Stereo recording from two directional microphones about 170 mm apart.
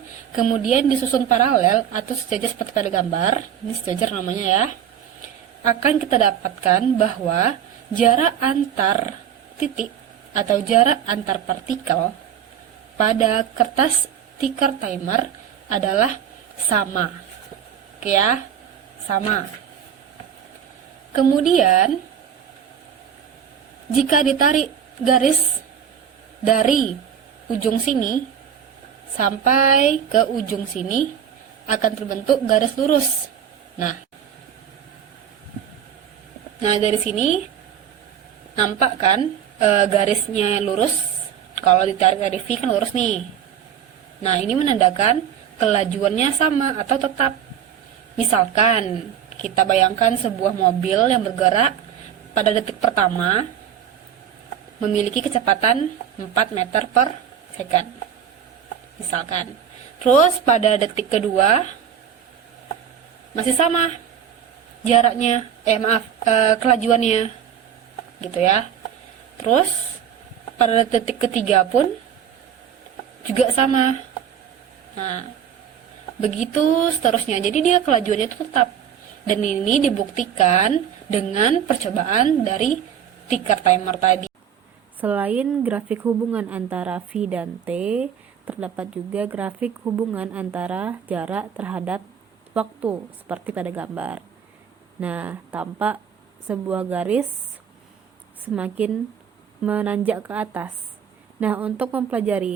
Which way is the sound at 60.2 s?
45° left (ahead or behind).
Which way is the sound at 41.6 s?
45° left (ahead or behind).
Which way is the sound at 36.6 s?
45° left (ahead or behind).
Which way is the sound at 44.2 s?
40° left (ahead or behind).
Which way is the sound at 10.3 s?
45° left (ahead or behind).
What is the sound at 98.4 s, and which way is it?
A woman's voice, 10° right (ahead or behind).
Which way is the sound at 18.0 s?
45° left (ahead or behind).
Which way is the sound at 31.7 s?
50° left (ahead or behind).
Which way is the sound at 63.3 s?
45° left (ahead or behind).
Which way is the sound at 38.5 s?
40° left (ahead or behind).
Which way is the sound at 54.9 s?
45° left (ahead or behind).